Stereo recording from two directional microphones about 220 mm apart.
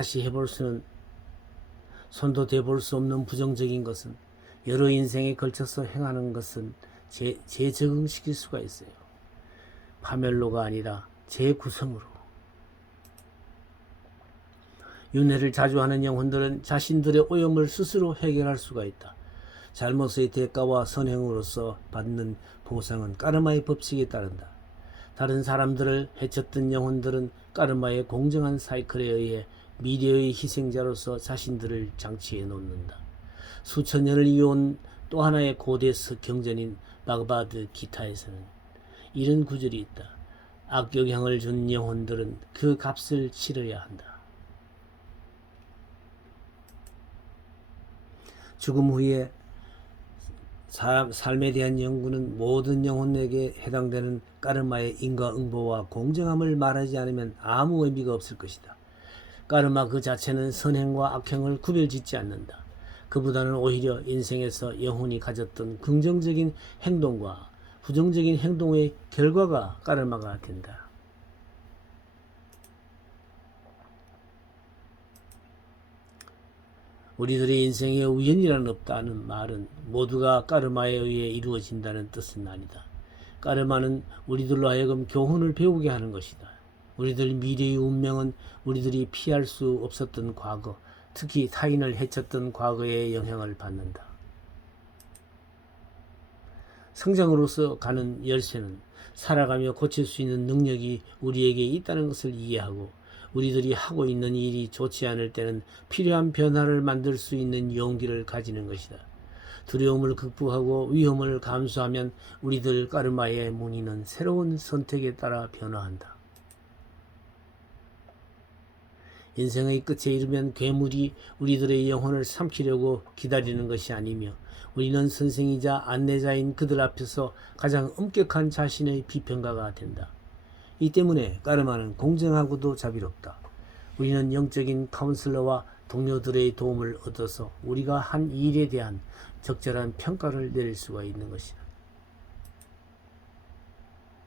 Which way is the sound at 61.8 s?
20° right (ahead or behind).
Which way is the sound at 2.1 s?
20° right (ahead or behind).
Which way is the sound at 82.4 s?
20° right (ahead or behind).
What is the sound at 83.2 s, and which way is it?
Speech, 20° right (ahead or behind).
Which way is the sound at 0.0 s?
20° right (ahead or behind).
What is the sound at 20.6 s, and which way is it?
Speech, 20° right (ahead or behind).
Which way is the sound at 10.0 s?
10° right (ahead or behind).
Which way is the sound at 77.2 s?
15° right (ahead or behind).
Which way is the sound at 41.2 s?
20° right (ahead or behind).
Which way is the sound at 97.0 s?
15° right (ahead or behind).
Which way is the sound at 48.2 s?
15° right (ahead or behind).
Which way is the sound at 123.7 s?
20° right (ahead or behind).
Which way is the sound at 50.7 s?
20° right (ahead or behind).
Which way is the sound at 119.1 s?
15° right (ahead or behind).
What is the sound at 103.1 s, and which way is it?
Speech, 20° right (ahead or behind).